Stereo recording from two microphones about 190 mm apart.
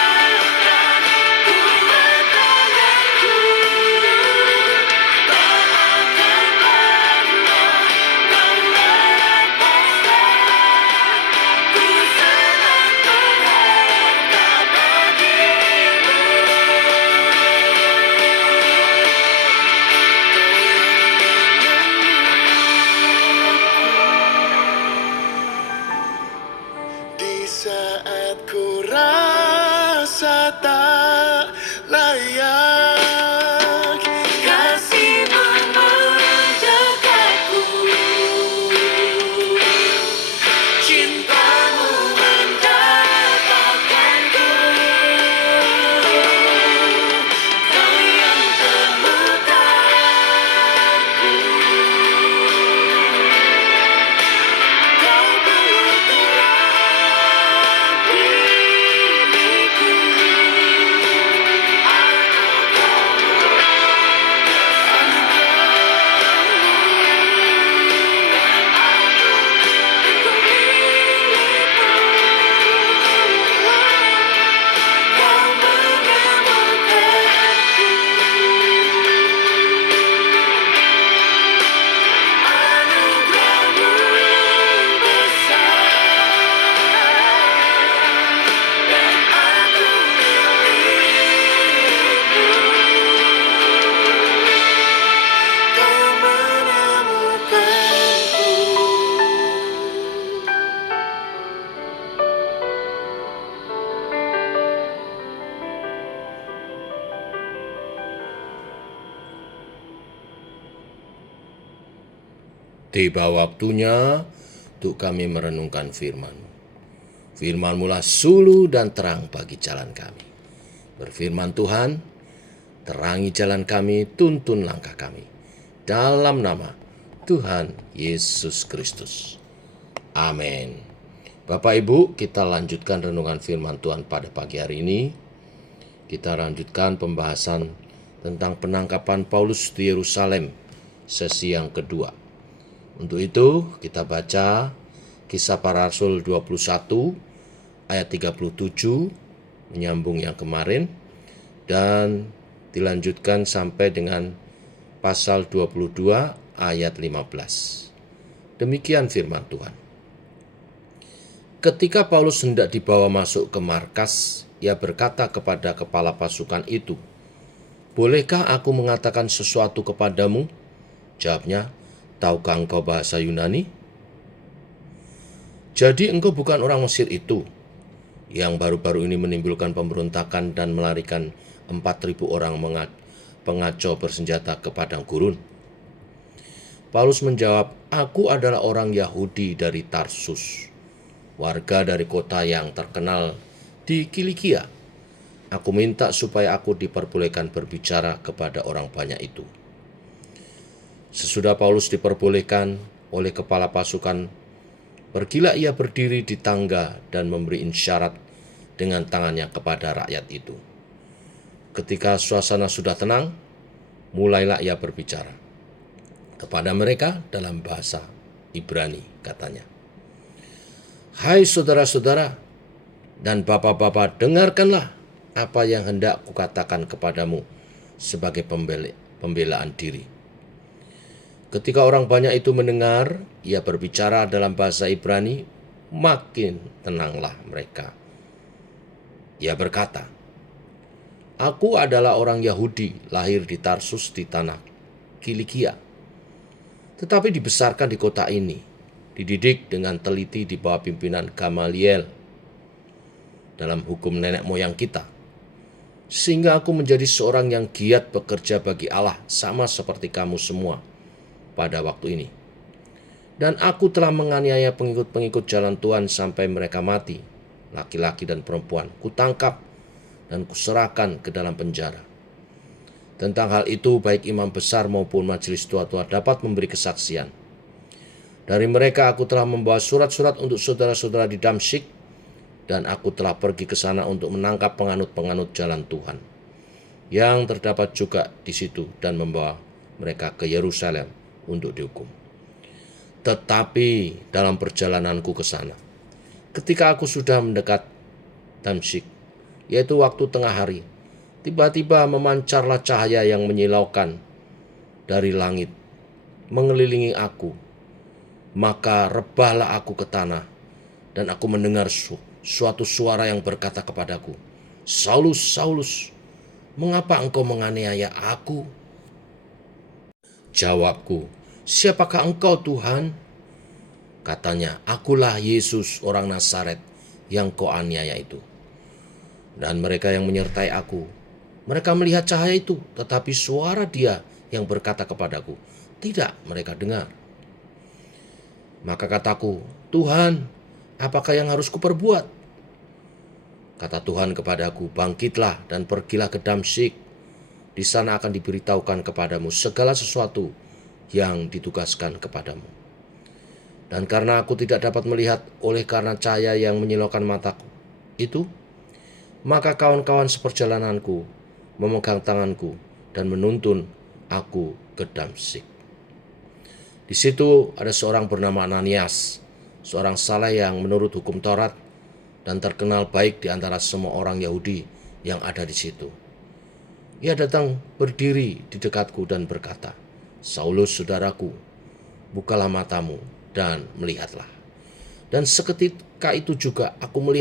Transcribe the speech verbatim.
Saat ku rasa tak layak, kasih-Mu mendekatku, cinta-Mu mendapatkanku. Kau yang temukanku, Kau belum tiba waktunya untuk kami merenungkan firman-Mu. Firman-Mu lah suluh dan terang bagi jalan kami. Berfirman Tuhan, terangi jalan kami, tuntun langkah kami. Dalam nama Tuhan Yesus Kristus. Amin. Bapak Ibu, kita lanjutkan renungan firman Tuhan pada pagi hari ini. Kita lanjutkan pembahasan tentang penangkapan Paulus di Yerusalem, sesi yang kedua. Untuk itu, kita baca Kisah Para Rasul dua puluh satu ayat tiga puluh tujuh, menyambung yang kemarin, dan dilanjutkan sampai dengan pasal dua puluh dua ayat lima belas. Demikian firman Tuhan. Ketika Paulus hendak dibawa masuk ke markas, ia berkata kepada kepala pasukan itu, "Bolehkah aku mengatakan sesuatu kepadamu?" Jawabnya, "Tahukah engkau bahasa Yunani? Jadi engkau bukan orang Mesir itu, yang baru-baru ini menimbulkan pemberontakan dan melarikan empat ribu orang pengacau bersenjata ke padang gurun?" Paulus menjawab, "Aku adalah orang Yahudi dari Tarsus, warga dari kota yang terkenal di Kilikia. Aku minta supaya aku diperbolehkan berbicara kepada orang banyak itu." Sesudah Paulus diperbolehkan oleh kepala pasukan, pergilah ia berdiri di tangga dan memberi isyarat dengan tangannya kepada rakyat itu. Ketika suasana sudah tenang, mulailah ia berbicara kepada mereka dalam bahasa Ibrani, katanya. Hai saudara-saudara dan bapak-bapak, dengarkanlah apa yang hendak kukatakan kepadamu sebagai pembela, pembelaan diri. Ketika orang banyak itu mendengar, ia berbicara dalam bahasa Ibrani, makin tenanglah mereka. Ia berkata, aku adalah orang Yahudi, lahir di Tarsus di tanah Kilikia, tetapi dibesarkan di kota ini, dididik dengan teliti di bawah pimpinan Gamaliel dalam hukum nenek moyang kita, sehingga aku menjadi seorang yang giat bekerja bagi Allah sama seperti kamu semua pada waktu ini. Dan aku telah menganiaya pengikut-pengikut jalan Tuhan sampai mereka mati, laki-laki dan perempuan, kutangkap dan kuserahkan ke dalam penjara. Tentang hal itu, baik imam besar maupun majelis tua-tua dapat memberi kesaksian. Dari mereka aku telah membawa surat-surat untuk saudara-saudara di Damsyik, dan aku telah pergi ke sana untuk menangkap penganut-penganut jalan Tuhan, yang terdapat juga di situ, dan membawa mereka ke Yerusalem untuk dihukum. Tetapi dalam perjalananku ke sana, ketika aku sudah mendekat Damsyik, yaitu waktu tengah hari, tiba-tiba memancarlah cahaya yang menyilaukan dari langit, mengelilingi aku. Maka rebahlah aku ke tanah, dan aku mendengar su suatu suara yang berkata kepadaku, Saulus, Saulus, mengapa engkau menganiaya aku? Jawabku, siapakah engkau Tuhan? Katanya, akulah Yesus orang Nazaret yang kau aniaya itu. Dan mereka yang menyertai aku, mereka melihat cahaya itu, tetapi suara dia yang berkata kepadaku, tidak mereka dengar. Maka kataku, Tuhan, apakah yang harus kuperbuat? Kata Tuhan kepadaku, bangkitlah dan pergilah ke Damsyik. Di sana akan diberitahukan kepadamu segala sesuatu yang ditugaskan kepadamu. Dan karena aku tidak dapat melihat oleh karena cahaya yang menyilaukan mataku itu, maka kawan-kawan seperjalananku memegang tanganku dan menuntun aku ke Damsyik. Di situ ada seorang bernama Ananias, seorang saleh yang menurut hukum Taurat dan terkenal baik di antara semua orang Yahudi yang ada di situ. Ia datang berdiri di dekatku dan berkata, Saulus saudaraku, bukalah matamu dan melihatlah. Dan seketika itu juga aku melihat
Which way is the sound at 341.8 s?
50° right (ahead or behind).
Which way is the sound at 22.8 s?
35° left (ahead or behind).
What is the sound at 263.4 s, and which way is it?
Speech, 50° right (ahead or behind).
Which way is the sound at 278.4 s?
50° right (ahead or behind).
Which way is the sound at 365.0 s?
55° right (ahead or behind).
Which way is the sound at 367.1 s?
50° right (ahead or behind).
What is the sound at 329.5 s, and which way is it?
Speech, 55° right (ahead or behind).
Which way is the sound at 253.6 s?
50° right (ahead or behind).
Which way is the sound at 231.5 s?
50° right (ahead or behind).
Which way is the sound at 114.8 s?
50° right (ahead or behind).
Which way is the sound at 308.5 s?
50° right (ahead or behind).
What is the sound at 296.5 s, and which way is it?
Speech, 50° right (ahead or behind).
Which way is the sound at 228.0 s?
50° right (ahead or behind).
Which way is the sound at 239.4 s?
55° right (ahead or behind).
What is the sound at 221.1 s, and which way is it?
Speech, 50° right (ahead or behind).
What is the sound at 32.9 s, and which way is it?
Music, 35° left (ahead or behind).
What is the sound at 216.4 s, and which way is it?
Speech, 50° right (ahead or behind).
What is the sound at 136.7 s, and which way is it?
Speech, 50° right (ahead or behind).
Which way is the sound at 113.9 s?
55° right (ahead or behind).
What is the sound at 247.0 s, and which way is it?
Speech, 50° right (ahead or behind).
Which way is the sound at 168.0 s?
50° right (ahead or behind).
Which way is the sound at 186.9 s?
50° right (ahead or behind).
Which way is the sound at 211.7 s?
50° right (ahead or behind).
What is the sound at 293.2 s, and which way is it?
Speech, 50° right (ahead or behind).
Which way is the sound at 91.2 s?
35° left (ahead or behind).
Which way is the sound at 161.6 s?
55° right (ahead or behind).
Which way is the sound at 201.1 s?
50° right (ahead or behind).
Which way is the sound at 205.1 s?
50° right (ahead or behind).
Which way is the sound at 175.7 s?
50° right (ahead or behind).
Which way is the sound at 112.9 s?
55° right (ahead or behind).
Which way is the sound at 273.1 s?
50° right (ahead or behind).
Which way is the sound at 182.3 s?
50° right (ahead or behind).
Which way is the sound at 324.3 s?
55° right (ahead or behind).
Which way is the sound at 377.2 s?
50° right (ahead or behind).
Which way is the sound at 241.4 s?
50° right (ahead or behind).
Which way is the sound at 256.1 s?
50° right (ahead or behind).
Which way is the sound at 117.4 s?
50° right (ahead or behind).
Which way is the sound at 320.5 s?
55° right (ahead or behind).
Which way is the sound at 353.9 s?
55° right (ahead or behind).